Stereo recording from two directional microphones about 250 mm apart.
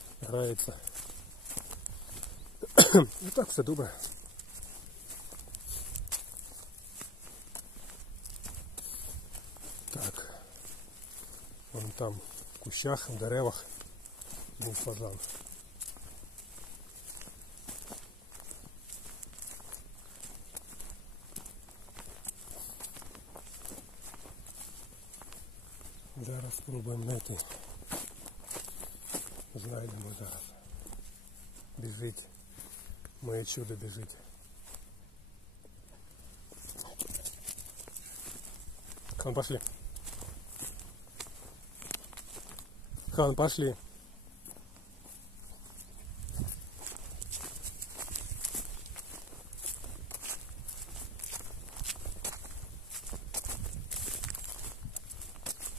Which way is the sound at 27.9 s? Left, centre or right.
Centre.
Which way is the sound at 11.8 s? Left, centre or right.
Centre.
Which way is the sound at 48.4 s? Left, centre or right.
Centre.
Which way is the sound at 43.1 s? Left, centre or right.
Centre.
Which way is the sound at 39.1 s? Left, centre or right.
Centre.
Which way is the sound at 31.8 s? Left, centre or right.
Centre.